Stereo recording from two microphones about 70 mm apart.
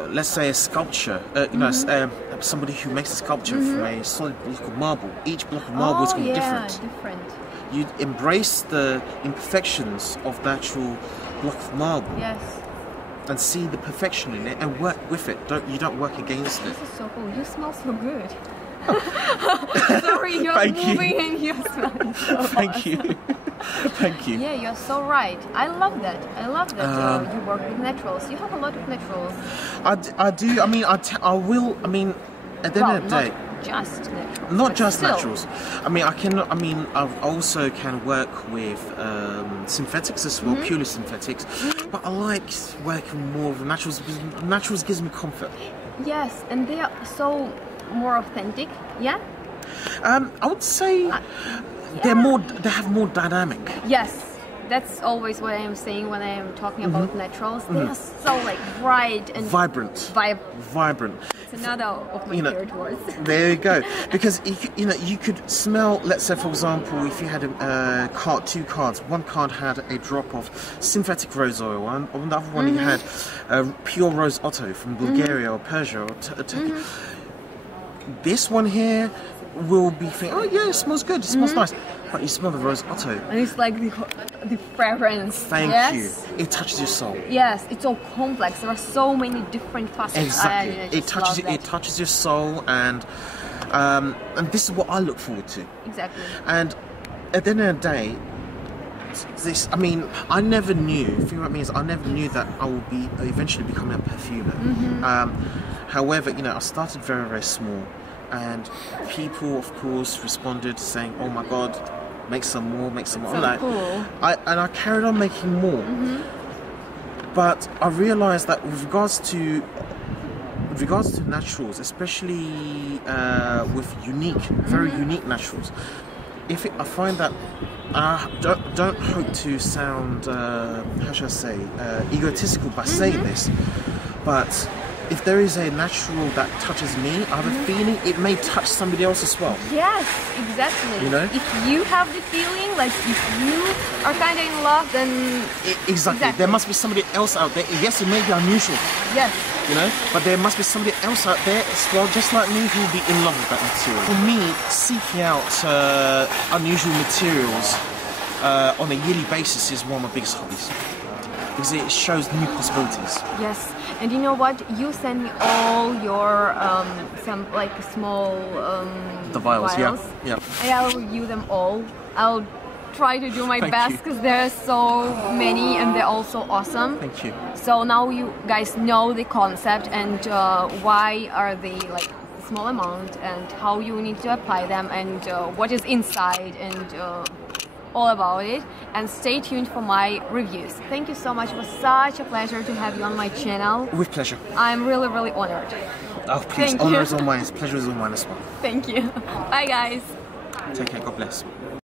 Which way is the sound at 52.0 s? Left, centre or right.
Centre.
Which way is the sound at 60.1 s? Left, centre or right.
Centre.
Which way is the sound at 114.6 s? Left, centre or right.
Right.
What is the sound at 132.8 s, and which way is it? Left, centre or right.
Speech, centre.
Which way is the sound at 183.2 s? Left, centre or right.
Centre.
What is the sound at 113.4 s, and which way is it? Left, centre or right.
Speech, right.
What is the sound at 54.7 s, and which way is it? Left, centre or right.
A woman's voice, centre.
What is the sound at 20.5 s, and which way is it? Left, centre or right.
Speech, centre.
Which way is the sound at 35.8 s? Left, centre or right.
Centre.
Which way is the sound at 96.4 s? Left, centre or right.
Centre.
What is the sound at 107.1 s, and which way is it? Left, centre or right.
Speech, centre.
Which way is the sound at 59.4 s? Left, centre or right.
Centre.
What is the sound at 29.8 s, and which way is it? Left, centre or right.
Speech, centre.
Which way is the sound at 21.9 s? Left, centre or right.
Right.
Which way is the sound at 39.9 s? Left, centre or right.
Centre.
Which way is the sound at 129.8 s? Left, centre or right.
Right.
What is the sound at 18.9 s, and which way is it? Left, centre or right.
A woman's voice, centre.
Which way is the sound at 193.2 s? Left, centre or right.
Centre.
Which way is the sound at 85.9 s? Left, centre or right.
Centre.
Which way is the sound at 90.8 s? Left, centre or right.
Centre.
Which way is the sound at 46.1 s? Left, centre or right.
Centre.